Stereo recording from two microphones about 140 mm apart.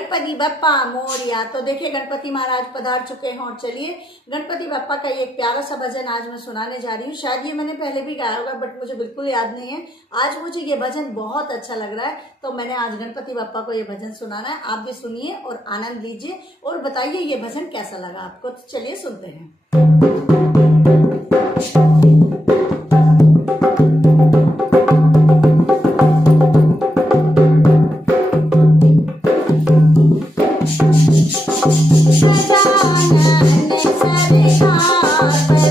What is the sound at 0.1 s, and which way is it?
A woman's voice, 35° left (ahead or behind).